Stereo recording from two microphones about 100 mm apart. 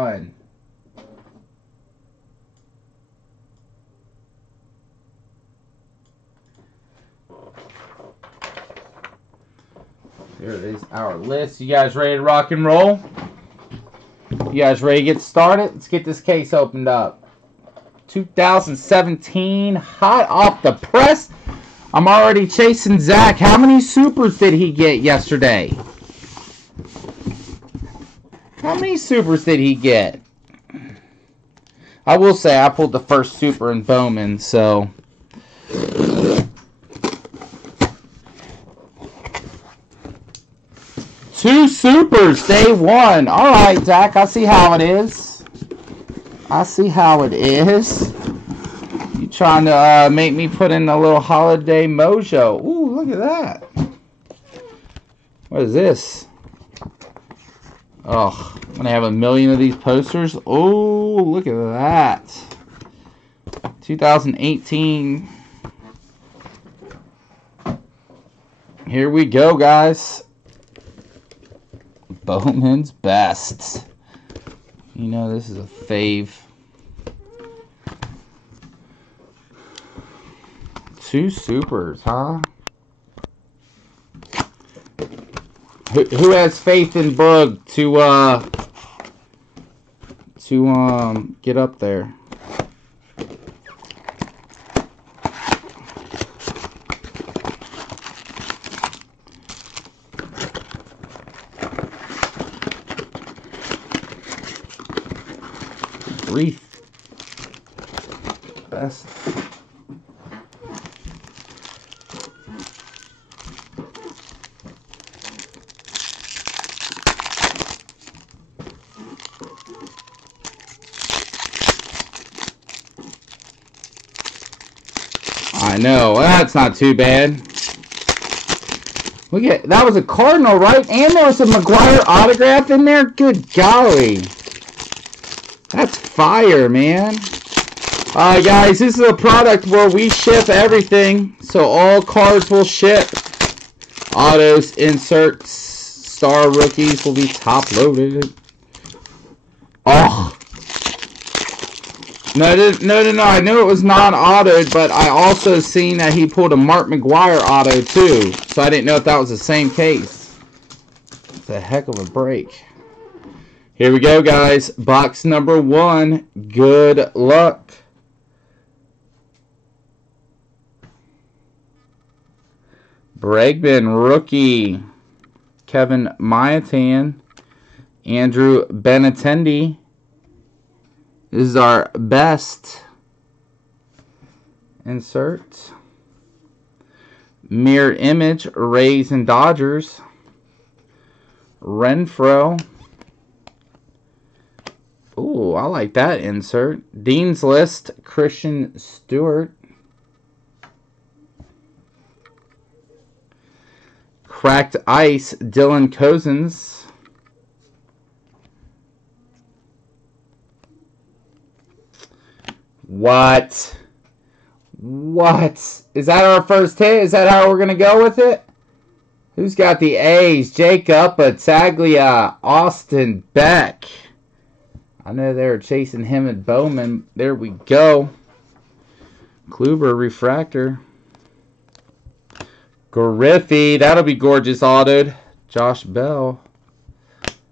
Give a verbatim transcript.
One. There is our list. You guys ready to rock and roll? You guys ready to get started? Let's get this case opened up. two thousand seventeen, hot off the press. I'm already chasing Zach. How many supers did he get yesterday? How many supers did he get? I will say I pulled the first super in Bowman, so... Two supers, day one. Alright, Zach, I see how it is. I see how it is. You trying to uh, make me put in a little holiday mojo. Ooh, look at that. What is this? Oh, I'm going to have a million of these posters. Oh, look at that. two thousand eighteen. Here we go, guys. Bowman's Best. You know this is a fave. Two supers, huh? Who, who has faith in Brugg to uh to um get up there? Grief. Best. I know, that's not too bad. Look at that, was a Cardinal, right? And there was a McGuire autograph in there. Good golly. That's fire, man. Alright, guys, this is a product where we ship everything. So all cards will ship. Autos, inserts, star rookies will be top loaded. Oh. No, no, no, no. I knew it was non-autoed, but I also seen that he pulled a Mark McGuire auto, too. So I didn't know if that was the same case. It's a heck of a break. Here we go, guys. Box number one. Good luck. Bregman, rookie. Kevin Maitan. Andrew Benintendi. This is our best insert. Mirror image, Rays and Dodgers. Renfroe. Ooh, I like that insert. Dean's List, Christian Stewart. Cracked Ice, Dylan Cozens. What? What? Is that our first hit? Is that how we're going to go with it? Who's got the A's? Jacob Battaglia, Austin Beck. I know they were chasing him at Bowman. There we go. Kluber refractor. Griffey. That'll be gorgeous autoed. Josh Bell.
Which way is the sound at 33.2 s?
20° left (ahead or behind).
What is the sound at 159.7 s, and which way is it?
Speech, 25° left (ahead or behind).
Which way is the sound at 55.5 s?
Centre (ahead or behind).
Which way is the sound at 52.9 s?
20° left (ahead or behind).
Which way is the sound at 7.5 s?
35° right (ahead or behind).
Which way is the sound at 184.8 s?
15° right (ahead or behind).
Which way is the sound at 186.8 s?
Centre (ahead or behind).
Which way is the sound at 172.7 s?
15° right (ahead or behind).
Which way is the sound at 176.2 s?
5° left (ahead or behind).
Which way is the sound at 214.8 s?
5° right (ahead or behind).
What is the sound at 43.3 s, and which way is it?
Speech, 10° right (ahead or behind).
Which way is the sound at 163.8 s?
Centre (ahead or behind).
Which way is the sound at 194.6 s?
5° right (ahead or behind).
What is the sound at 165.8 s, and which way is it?
Speech, 20° left (ahead or behind).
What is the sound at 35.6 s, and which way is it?
Roar, 15° left (ahead or behind).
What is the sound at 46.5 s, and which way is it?
Speech, 30° right (ahead or behind).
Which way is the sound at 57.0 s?
30° right (ahead or behind).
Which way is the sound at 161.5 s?
5° left (ahead or behind).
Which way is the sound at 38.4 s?
10° left (ahead or behind).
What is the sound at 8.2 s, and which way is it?
Typewriter, 15° right (ahead or behind).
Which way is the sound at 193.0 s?
15° right (ahead or behind).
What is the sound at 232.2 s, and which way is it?
Camera, 5° left (ahead or behind).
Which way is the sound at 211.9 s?
Centre (ahead or behind).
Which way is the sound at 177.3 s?
Centre (ahead or behind).